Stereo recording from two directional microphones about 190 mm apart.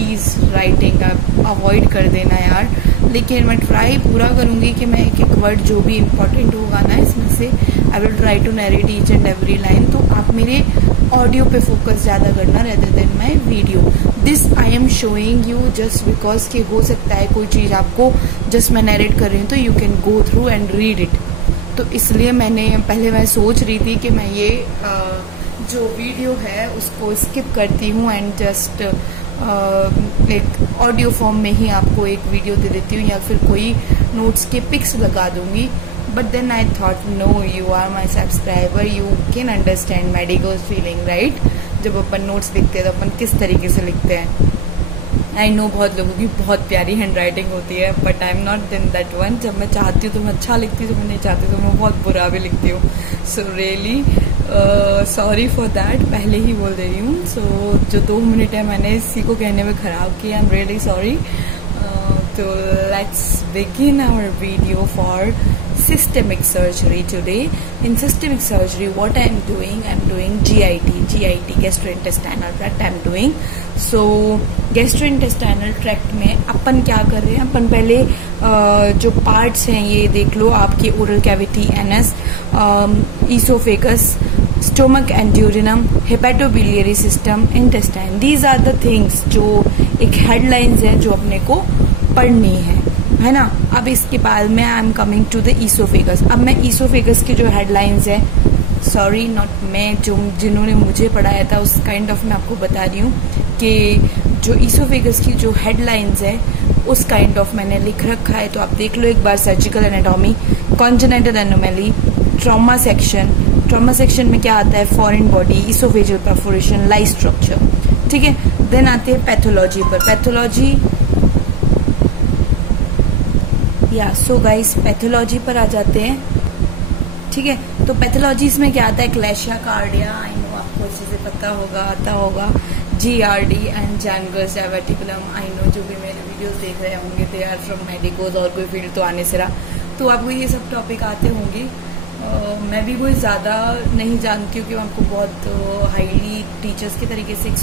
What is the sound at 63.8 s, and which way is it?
Speech, 55° right (ahead or behind).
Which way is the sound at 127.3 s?
45° right (ahead or behind).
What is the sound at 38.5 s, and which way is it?
Speech, 50° right (ahead or behind).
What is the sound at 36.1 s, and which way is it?
Speech, 55° right (ahead or behind).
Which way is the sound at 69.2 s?
50° right (ahead or behind).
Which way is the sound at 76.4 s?
55° right (ahead or behind).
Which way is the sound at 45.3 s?
50° right (ahead or behind).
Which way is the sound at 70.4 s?
50° right (ahead or behind).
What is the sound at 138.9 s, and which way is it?
A woman's voice, 45° right (ahead or behind).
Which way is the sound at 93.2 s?
55° right (ahead or behind).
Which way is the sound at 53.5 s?
50° right (ahead or behind).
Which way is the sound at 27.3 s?
45° right (ahead or behind).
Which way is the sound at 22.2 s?
55° right (ahead or behind).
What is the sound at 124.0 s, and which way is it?
Speech, 45° right (ahead or behind).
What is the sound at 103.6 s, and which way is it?
A woman's voice, 55° right (ahead or behind).